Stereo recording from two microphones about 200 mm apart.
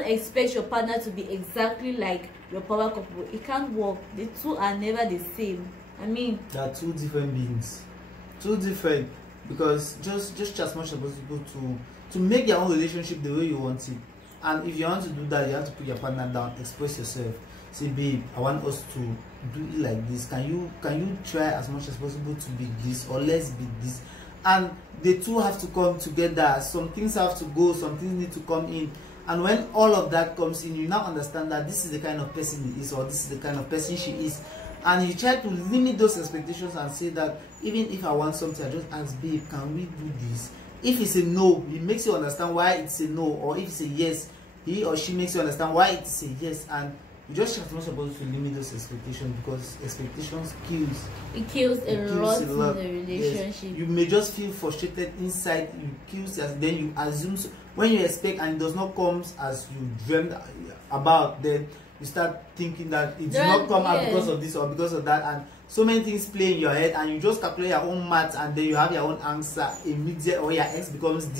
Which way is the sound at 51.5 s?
Centre (ahead or behind).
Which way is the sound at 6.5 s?
15° left (ahead or behind).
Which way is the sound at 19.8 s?
20° left (ahead or behind).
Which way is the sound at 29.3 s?
20° left (ahead or behind).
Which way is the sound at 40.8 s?
20° left (ahead or behind).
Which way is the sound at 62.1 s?
20° left (ahead or behind).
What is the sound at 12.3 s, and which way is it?
Speech, 20° left (ahead or behind).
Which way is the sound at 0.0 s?
Centre (ahead or behind).